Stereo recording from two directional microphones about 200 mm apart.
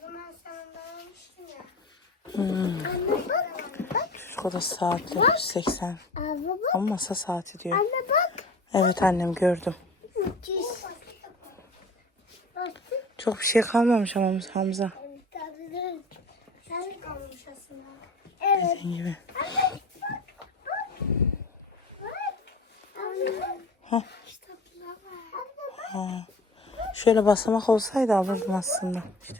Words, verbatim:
Hmm. Şu kadar saatli yüz seksen. Ama masa saati diyor. Anne bak. Evet annem gördüm. Çok bir şey kalmamış ama Hamza. Evet. Dediğin gibi. Ha. Ha. Şöyle basamak olsaydı alırdım aslında. İşte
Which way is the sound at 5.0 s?
25° left (ahead or behind).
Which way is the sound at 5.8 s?
10° left (ahead or behind).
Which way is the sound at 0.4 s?
45° left (ahead or behind).